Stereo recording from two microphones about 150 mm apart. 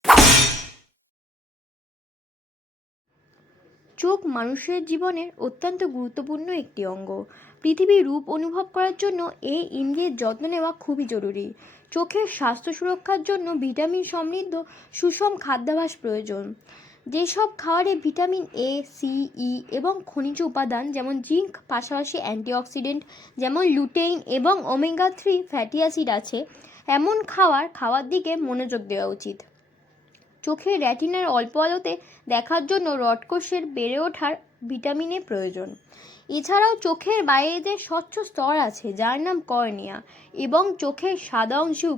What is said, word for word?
চোখ মানুষের জীবনের অত্যন্ত গুরুত্বপূর্ণ একটি অঙ্গ। পৃথিবীর রূপ অনুভব করার জন্য এই ইন্দ্রিয়ের যত্ন নেওয়া খুবই জরুরি। চোখের স্বাস্থ্য সুরক্ষার জন্য ভিটামিন সমৃদ্ধ সুষম খাদ্যাভ্যাস প্রয়োজন। যেসব খাবারে ভিটামিন এ, সি, ই এবং খনিজ উপাদান যেমন জিঙ্ক, পাশাপাশি অ্যান্টিঅক্সিডেন্ট যেমন লুটেইন এবং ওমেগা থ্রি ফ্যাটি অ্যাসিড আছে, এমন খাবার খাওয়ার দিকে মনোযোগ দেওয়া উচিত। চোখের রেটিনার অল্প আলোতে দেখার জন্য রডকোষের বেড়ে ওঠার ভিটামিনের প্রয়োজন। এছাড়াও চোখের বাইরে যে স্বচ্ছ স্তর আছে যার নাম কর্নিয়া এবং চোখের সাদা অংশে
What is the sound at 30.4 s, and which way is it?
Speech, 15° left (ahead or behind).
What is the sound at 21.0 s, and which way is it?
Speech, 10° left (ahead or behind).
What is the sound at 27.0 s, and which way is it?
A woman's voice, centre (ahead or behind).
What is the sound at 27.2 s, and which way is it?
Speech, 10° left (ahead or behind).